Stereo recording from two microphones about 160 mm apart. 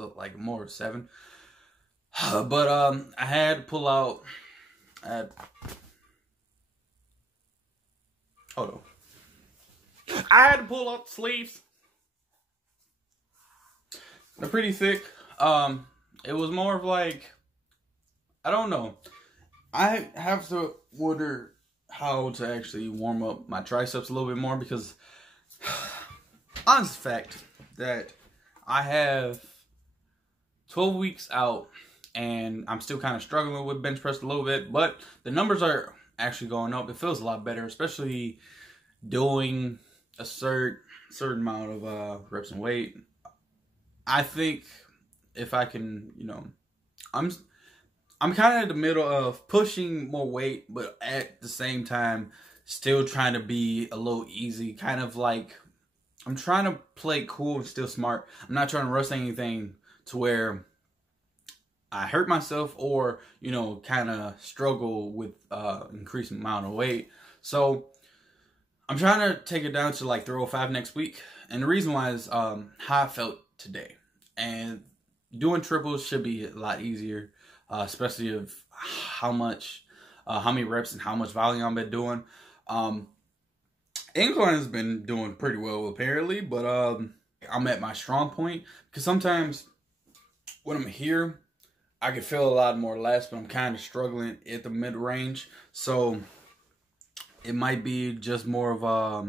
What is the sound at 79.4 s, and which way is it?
Speech, centre (ahead or behind).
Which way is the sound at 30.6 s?
Centre (ahead or behind).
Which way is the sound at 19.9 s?
10° left (ahead or behind).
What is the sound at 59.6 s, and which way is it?
Speech, centre (ahead or behind).